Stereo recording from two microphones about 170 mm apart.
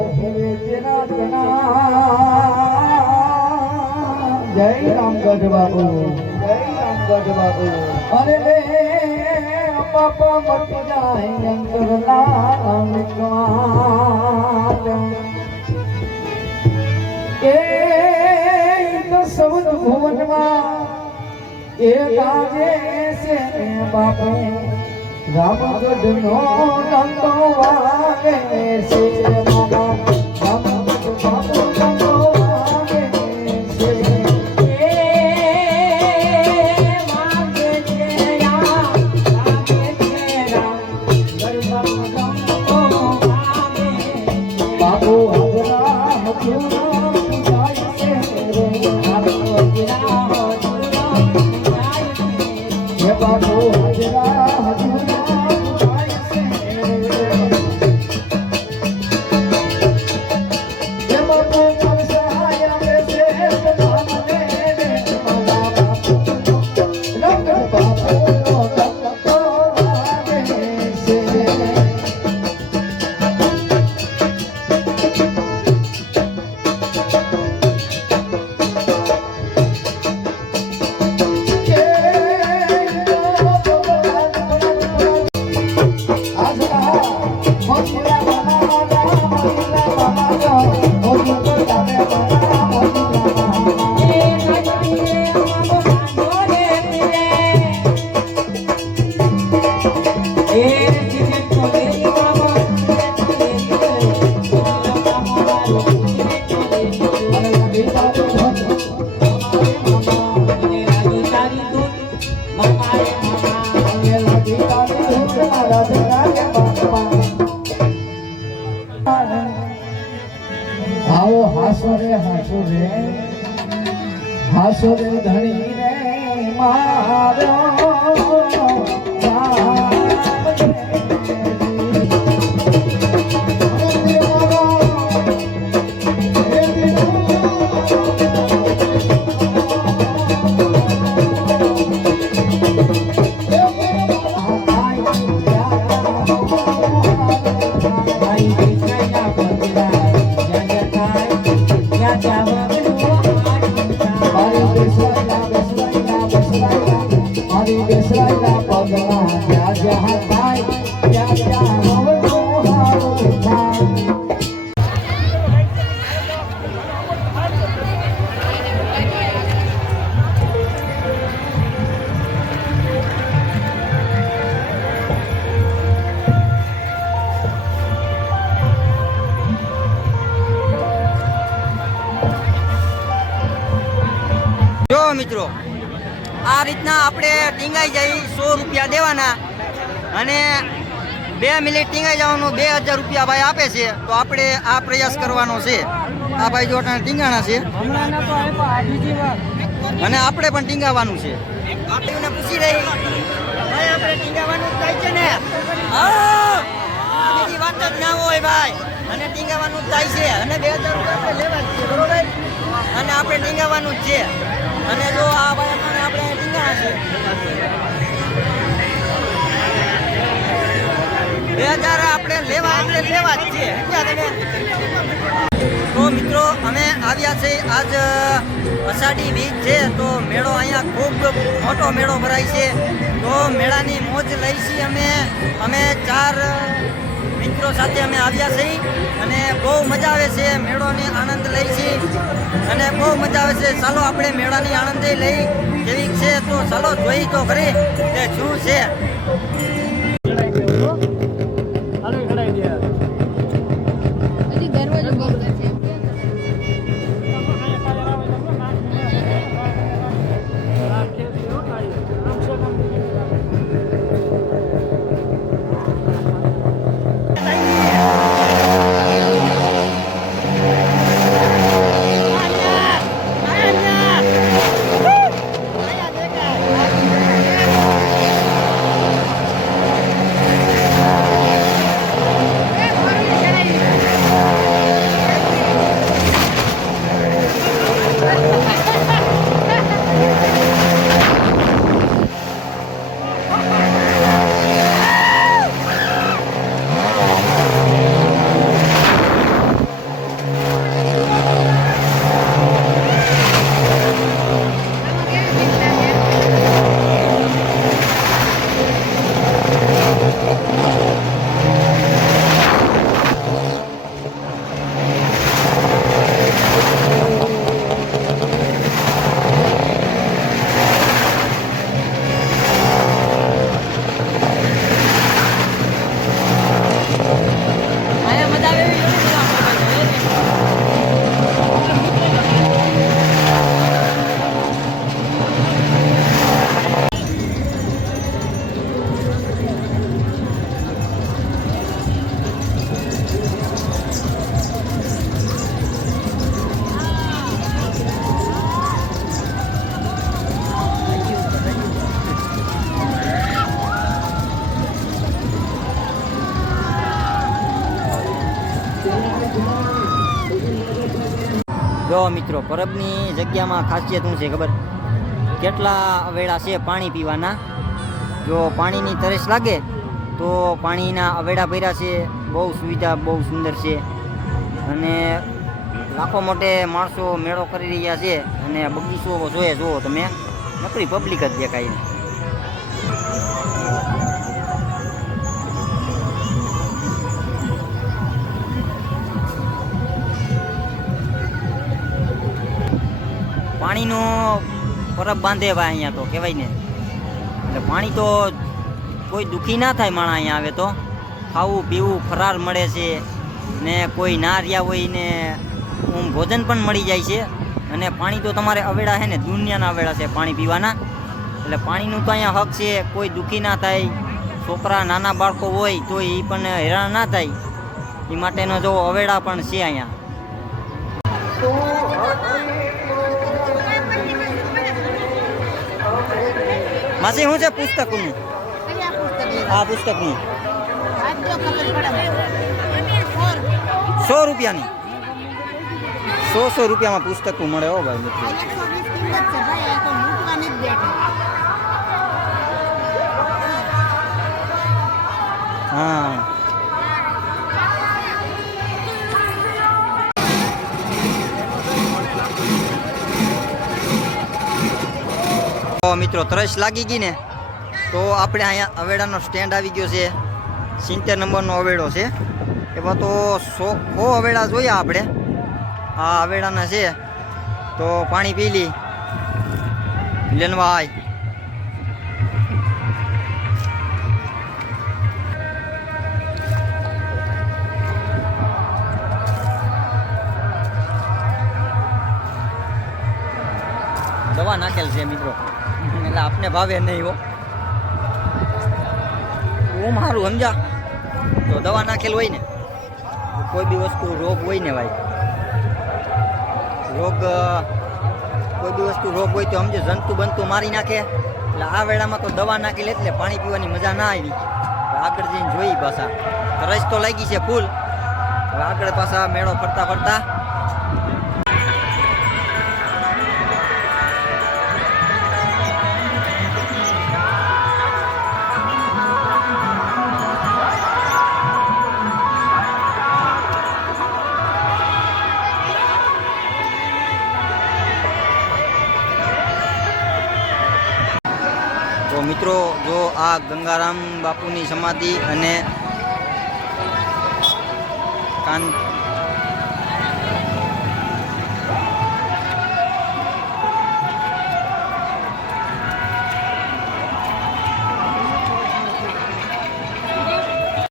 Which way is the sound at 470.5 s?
Centre (ahead or behind).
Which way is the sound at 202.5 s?
Centre (ahead or behind).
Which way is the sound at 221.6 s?
5° right (ahead or behind).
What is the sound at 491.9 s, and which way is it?
A man's voice, centre (ahead or behind).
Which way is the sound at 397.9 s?
Centre (ahead or behind).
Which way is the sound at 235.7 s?
Centre (ahead or behind).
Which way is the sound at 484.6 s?
5° right (ahead or behind).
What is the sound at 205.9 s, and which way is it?
Speech, 5° left (ahead or behind).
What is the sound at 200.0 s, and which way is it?
Speech, centre (ahead or behind).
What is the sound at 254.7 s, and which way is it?
Vehicle, 25° right (ahead or behind).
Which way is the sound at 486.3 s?
5° right (ahead or behind).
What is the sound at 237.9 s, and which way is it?
Speech, 5° left (ahead or behind).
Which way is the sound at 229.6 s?
Centre (ahead or behind).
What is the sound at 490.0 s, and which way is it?
Speech, 10° left (ahead or behind).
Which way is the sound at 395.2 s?
5° right (ahead or behind).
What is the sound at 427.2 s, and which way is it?
Speech, 5° right (ahead or behind).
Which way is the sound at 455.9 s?
5° right (ahead or behind).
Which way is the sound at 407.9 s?
Centre (ahead or behind).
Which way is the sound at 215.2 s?
5° left (ahead or behind).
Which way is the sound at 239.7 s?
Centre (ahead or behind).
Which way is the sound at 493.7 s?
10° right (ahead or behind).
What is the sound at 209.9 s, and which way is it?
Speech, centre (ahead or behind).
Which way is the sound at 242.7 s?
Centre (ahead or behind).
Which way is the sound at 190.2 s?
Centre (ahead or behind).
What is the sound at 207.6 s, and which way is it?
Speech, 5° left (ahead or behind).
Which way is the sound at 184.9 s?
Centre (ahead or behind).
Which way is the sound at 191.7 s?
Centre (ahead or behind).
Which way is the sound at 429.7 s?
40° right (ahead or behind).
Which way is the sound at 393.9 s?
Centre (ahead or behind).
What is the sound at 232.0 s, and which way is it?
Speech, centre (ahead or behind).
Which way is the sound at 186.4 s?
Centre (ahead or behind).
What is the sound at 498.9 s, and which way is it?
A man's voice, 20° right (ahead or behind).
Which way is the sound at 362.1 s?
20° right (ahead or behind).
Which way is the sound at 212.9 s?
Centre (ahead or behind).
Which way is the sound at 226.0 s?
Centre (ahead or behind).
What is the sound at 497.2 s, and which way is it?
A man's voice, centre (ahead or behind).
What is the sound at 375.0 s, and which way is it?
Speech, 15° right (ahead or behind).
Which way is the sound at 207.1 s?
30° left (ahead or behind).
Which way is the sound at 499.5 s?
5° right (ahead or behind).